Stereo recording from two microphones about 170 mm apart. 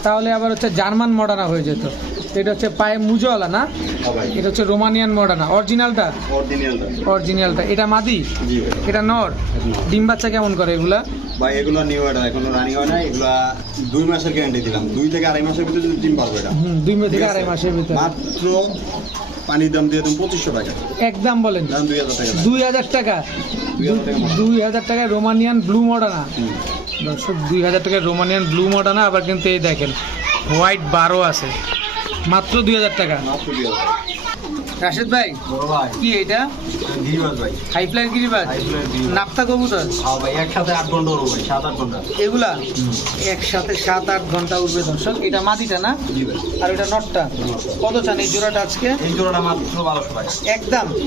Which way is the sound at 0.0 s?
15° right (ahead or behind).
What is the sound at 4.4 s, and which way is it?
A man's voice, 45° right (ahead or behind).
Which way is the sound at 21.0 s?
40° right (ahead or behind).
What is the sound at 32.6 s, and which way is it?
A man's voice, 90° right.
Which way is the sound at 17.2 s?
45° right (ahead or behind).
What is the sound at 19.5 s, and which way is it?
A man's voice, 90° right.